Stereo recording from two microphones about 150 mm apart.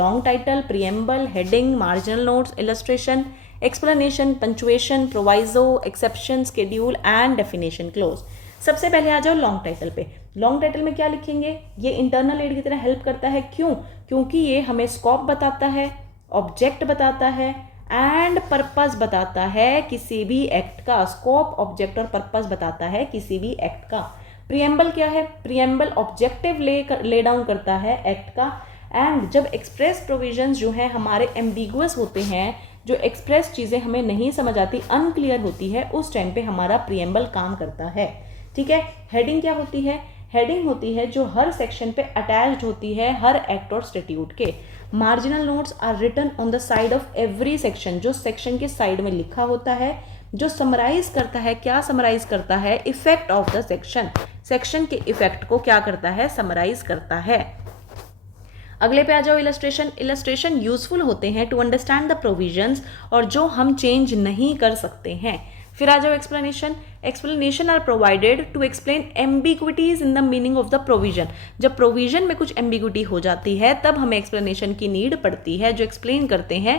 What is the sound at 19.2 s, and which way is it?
Speech, 50° left (ahead or behind).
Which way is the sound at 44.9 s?
60° left (ahead or behind).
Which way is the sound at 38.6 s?
55° left (ahead or behind).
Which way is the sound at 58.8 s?
55° left (ahead or behind).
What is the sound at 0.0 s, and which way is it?
A woman's voice, 50° left (ahead or behind).